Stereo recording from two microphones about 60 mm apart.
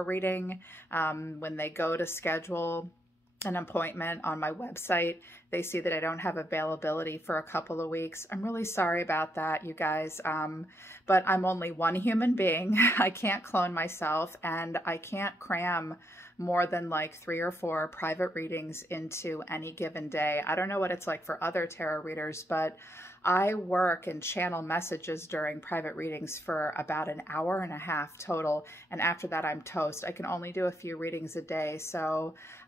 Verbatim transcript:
reading. Um, when they go to schedule an appointment on my website, they see that I don't have availability for a couple of weeks. I'm really sorry about that, you guys. Um, but I'm only one human being. I can't clone myself, and I can't cram more than like three or four private readings into any given day. I don't know what it's like for other tarot readers, but I work and channel messages during private readings for about an hour and a half total. And after that, I'm toast. I can only do a few readings a day. So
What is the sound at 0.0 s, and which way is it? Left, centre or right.
A woman's voice, left.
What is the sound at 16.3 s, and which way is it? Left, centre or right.
Speech, left.